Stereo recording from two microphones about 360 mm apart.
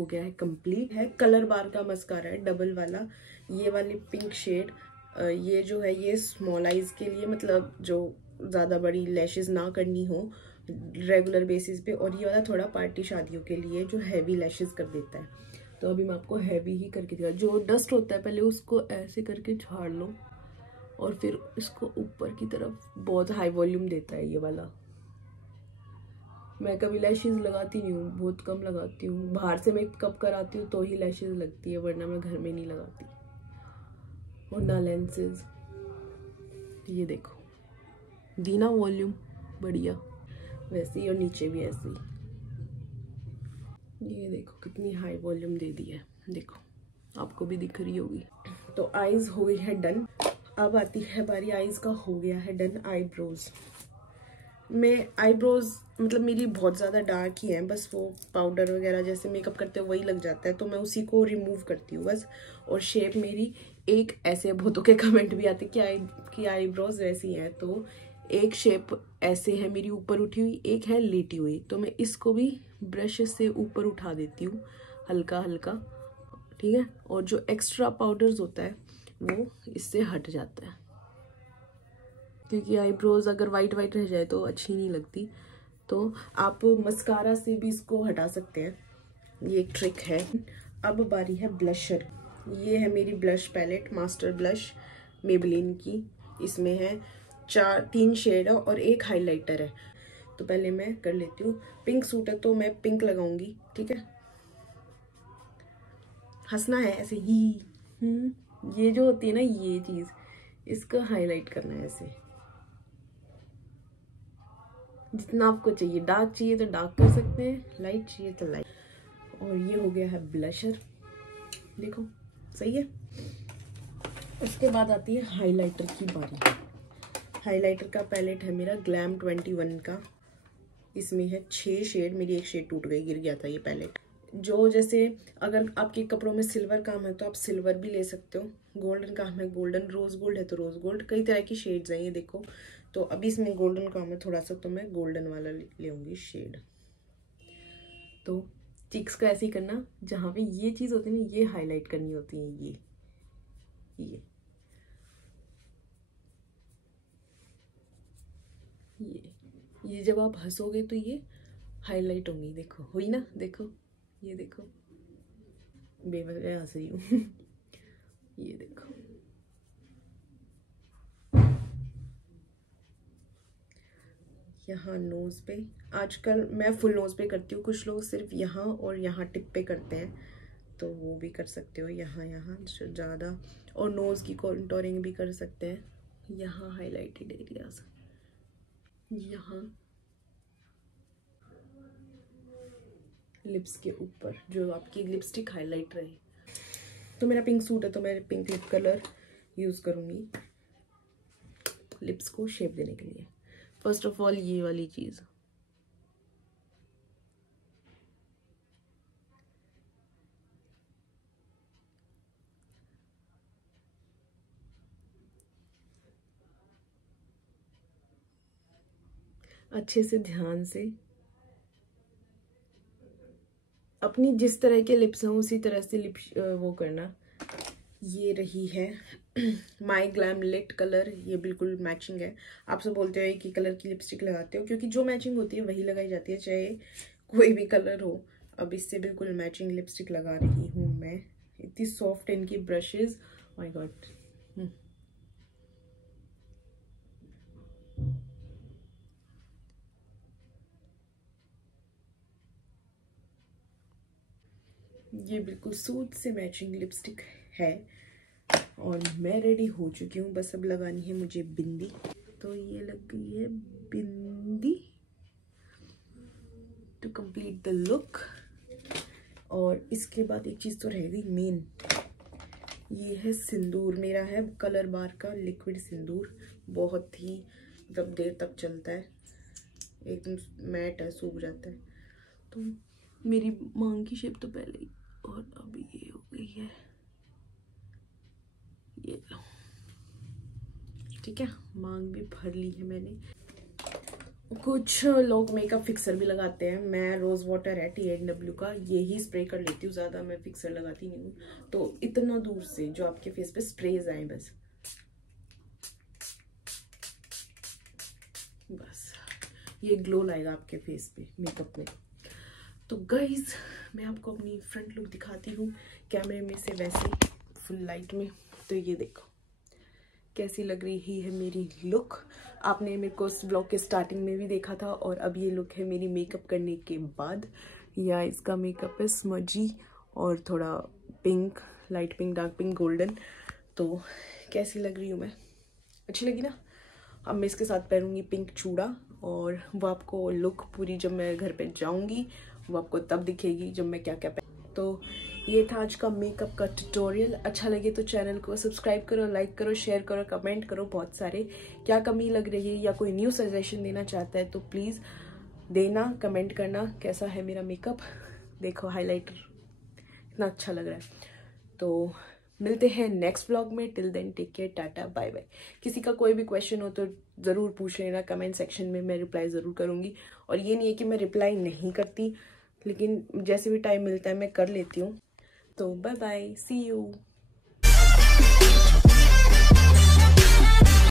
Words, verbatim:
हो गया है, कंप्लीट है। कलर बार का मस्कारा है, डबल वाला, ये वाली पिंक शेड। ये जो है ये स्मॉल आइज के लिए, मतलब जो ज़्यादा बड़ी लैशेस ना करनी हो रेगुलर बेसिस पे, और ये वाला थोड़ा पार्टी शादियों के लिए जो हैवी लैशेस कर देता है। तो अभी मैं आपको हैवी ही करके दिखा। जो डस्ट होता है पहले उसको ऐसे करके झाड़ लो और फिर इसको ऊपर की तरफ, बहुत हाई वॉल्यूम देता है ये वाला। मैं कभी लैशेस लगाती नहीं हूँ, बहुत कम लगाती हूँ। बाहर से मेकअप कराती हूँ तो ही लैशेस लगती है, वरना मैं घर में नहीं लगाती, और ना लेंसेज। ये देखो दीना वॉल्यूम बढ़िया, वैसे ही, और नीचे भी ऐसे ही। ये देखो कितनी हाई वॉल्यूम दे दी है, देखो आपको भी दिख रही होगी। तो आईज हो गई है डन। अब आती है बारी आईज का, हो गया है डन आईब्रोज। मैं आईब्रोज मतलब मेरी बहुत ज़्यादा डार्क ही है, बस वो पाउडर वगैरह जैसे मेकअप करते हैं वही लग जाता है, तो मैं उसी को रिमूव करती हूँ बस। और शेप मेरी एक ऐसे, बहुतों के कमेंट भी आते कि आई कि आईब्रोज वैसी हैं, तो एक शेप ऐसे है मेरी ऊपर उठी हुई, एक है लेटी हुई। तो मैं इसको भी ब्रश से ऊपर उठा देती हूँ हल्का हल्का, ठीक है। और जो एक्स्ट्रा पाउडर्स होता है वो इससे हट जाता है, क्योंकि आईब्रोज अगर वाइट वाइट रह जाए तो अच्छी नहीं लगती। तो आप मस्कारा से भी इसको हटा सकते हैं, ये एक ट्रिक है। अब बारी है ब्लशर। ये है मेरी blush palette, master blush Maybelline की। इसमें है चार तीन शेड है और एक हाइलाइटर है। तो पहले मैं कर लेती हूँ, पिंक सूट है तो मैं पिंक लगाऊंगी, ठीक है। हंसना है ऐसे ही, हम्म ये जो होती है ना ये चीज, इसको हाईलाइट करना है ऐसे, जितना आपको चाहिए। डार्क चाहिए तो डार्क कर सकते हैं, लाइट चाहिए तो लाइट। और ये हो गया है ब्लशर, देखो सही है। उसके बाद आती है हाइलाइटर की बारी। हाइलाइटर का पैलेट है मेरा ग्लैम ट्वेंटी वन का। इसमें है छह शेड, मेरी एक शेड टूट गई, गिर गया था ये पैलेट। जो जैसे अगर आपके कपड़ों में सिल्वर काम है तो आप सिल्वर भी ले सकते हो, गोल्डन काम है गोल्डन, रोज गोल्ड है तो रोज गोल्ड, कई तरह की शेड्स हैं ये देखो। तो अभी इसमें गोल्डन काम है थोड़ा सा, तो मैं गोल्डन वाला लेऊंगी शेड। तो चिक्स को ऐसे ही करना, जहाँ पे ये चीज होती है ना ये हाईलाइट करनी होती है, ये ये ये ये जब आप हंसोगे तो ये हाईलाइट होंगी, देखो हुई ना, देखो ये देखो, बेवजह हंस रही हूँ ये देखो। यहाँ नोज पे, आजकल मैं फुल नोज पे करती हूँ, कुछ लोग सिर्फ यहाँ और यहाँ टिप पे करते हैं, तो वो भी कर सकते हो, यहाँ यहाँ ज़्यादा। और नोज की कॉन्टोरिंग भी कर सकते हैं, यहाँ हाईलाइटेड एरियाज, यहाँ लिप्स के ऊपर जो आपकी लिपस्टिक हाईलाइट रहे। तो मेरा पिंक सूट है तो मैं पिंक लिप कलर यूज़ करूँगी लिप्स को शेप देने के लिए। फर्स्ट ऑफ ऑल ये वाली चीज़, अच्छे से ध्यान से अपनी जिस तरह के लिप्स हों उसी तरह से लिप वो करना। ये रही है माई ग्लैम लिट कलर, ये बिल्कुल मैचिंग है। आप सब बोलते हो कि कलर की लिपस्टिक लगाते हो, क्योंकि जो मैचिंग होती है वही लगाई जाती है, चाहे कोई भी कलर हो। अब इससे बिल्कुल मैचिंग लिपस्टिक लगा रही हूँ मैं। इतनी सॉफ्ट इनकी ब्रशेज, माय गॉड। ये बिल्कुल सूट से मैचिंग लिपस्टिक है और मैं रेडी हो चुकी हूँ। बस अब लगानी है मुझे बिंदी। तो ये लग गई है बिंदी टू कंप्लीट द लुक। और इसके बाद एक चीज़ तो रह गई मेन, ये है सिंदूर। मेरा है कलर बार का लिक्विड सिंदूर, बहुत ही मतलब देर तक चलता है, एकदम मैट है, सूख जाता है। तो मेरी मांग की शेप तो पहले ही, और अब ये हो गई है, ये लो, ठीक है। मांग भी भर ली है मैंने। कुछ लोग मेकअप फिक्सर भी लगाते हैं, मैं रोज वाटर है टी एन डब्ल्यू का, यही स्प्रे कर लेती हूँ, ज़्यादा मैं फिक्सर लगाती नहीं हूँ। तो इतना दूर से जो आपके फेस पे स्प्रेज आए बस बस ये ग्लो लाएगा आपके फेस पे मेकअप में। तो गाइज मैं आपको अपनी फ्रंट लुक दिखाती हूँ कैमरे में से, वैसे फुल लाइट में। तो ये देखो कैसी लग रही है मेरी लुक। आपने मेरे को उस ब्लॉग के स्टार्टिंग में भी देखा था, और अब ये लुक है मेरी मेकअप करने के बाद। या इसका मेकअप है स्मजी और थोड़ा pink, light pink, dark pink, golden. तो कैसी लग रही हूँ मैं, अच्छी लगी ना? अब मैं इसके साथ पहनूंगी पिंक चूड़ा, और वो आपको लुक पूरी जब मैं घर पे जाऊंगी वो आपको तब दिखेगी जब मैं क्या क्या पहन। तो ये था आज का मेकअप का ट्यूटोरियल। अच्छा लगे तो चैनल को सब्सक्राइब करो, लाइक करो, शेयर करो, कमेंट करो बहुत सारे। क्या कमी लग रही है या कोई न्यू सजेशन देना चाहता है तो प्लीज़ देना, कमेंट करना कैसा है मेरा मेकअप। देखो हाइलाइटर इतना अच्छा लग रहा है। तो मिलते हैं नेक्स्ट व्लॉग में। Till then take care, Tata, bye bye. किसी का कोई भी क्वेश्चन हो तो ज़रूर पूछ लेना कमेंट सेक्शन में, मैं रिप्लाई ज़रूर करूँगी। और ये नहीं है कि मैं रिप्लाई नहीं करती, लेकिन जैसे भी टाइम मिलता है मैं कर लेती हूँ। तो बाय बाय, सी यू।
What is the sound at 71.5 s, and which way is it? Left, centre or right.
Speech, centre.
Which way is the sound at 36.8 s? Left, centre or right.
Centre.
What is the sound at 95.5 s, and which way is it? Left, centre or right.
Speech, centre.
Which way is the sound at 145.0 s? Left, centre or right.
Left.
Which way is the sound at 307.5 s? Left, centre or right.
Centre.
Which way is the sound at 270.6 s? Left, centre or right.
Centre.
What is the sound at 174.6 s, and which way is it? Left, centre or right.
Speech, centre.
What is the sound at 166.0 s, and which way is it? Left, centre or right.
Speech, centre.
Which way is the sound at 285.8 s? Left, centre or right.
Centre.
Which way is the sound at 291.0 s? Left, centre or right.
Centre.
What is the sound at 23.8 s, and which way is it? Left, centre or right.
Speech, centre.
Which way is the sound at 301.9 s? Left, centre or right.
Centre.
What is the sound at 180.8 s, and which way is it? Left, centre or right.
Speech, centre.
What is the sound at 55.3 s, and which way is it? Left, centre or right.
A woman's voice, centre.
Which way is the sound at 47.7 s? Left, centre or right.
Centre.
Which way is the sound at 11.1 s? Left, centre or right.
Centre.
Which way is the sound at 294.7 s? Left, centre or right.
Centre.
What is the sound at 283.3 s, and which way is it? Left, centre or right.
Speech, centre.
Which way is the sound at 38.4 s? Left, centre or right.
Centre.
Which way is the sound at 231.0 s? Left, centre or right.
Centre.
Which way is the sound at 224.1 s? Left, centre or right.
Centre.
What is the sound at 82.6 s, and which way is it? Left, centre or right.
Speech, centre.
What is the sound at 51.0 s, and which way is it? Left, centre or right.
A woman's voice, centre.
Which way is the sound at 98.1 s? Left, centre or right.
Centre.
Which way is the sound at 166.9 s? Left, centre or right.
Centre.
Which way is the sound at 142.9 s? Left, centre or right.
Centre.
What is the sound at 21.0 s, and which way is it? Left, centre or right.
Speech, centre.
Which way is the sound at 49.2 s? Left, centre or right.
Centre.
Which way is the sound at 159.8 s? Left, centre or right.
Centre.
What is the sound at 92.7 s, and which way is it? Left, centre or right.
Speech, centre.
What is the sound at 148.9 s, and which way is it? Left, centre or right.
A woman's voice, centre.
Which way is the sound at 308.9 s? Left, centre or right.
Centre.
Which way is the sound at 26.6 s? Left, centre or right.
Centre.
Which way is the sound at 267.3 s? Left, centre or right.
Centre.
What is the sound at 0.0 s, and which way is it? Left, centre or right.
Speech, centre.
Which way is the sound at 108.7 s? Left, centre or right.
Centre.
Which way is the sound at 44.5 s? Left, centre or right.
Centre.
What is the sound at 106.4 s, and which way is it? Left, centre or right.
Speech, centre.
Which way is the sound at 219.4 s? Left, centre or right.
Centre.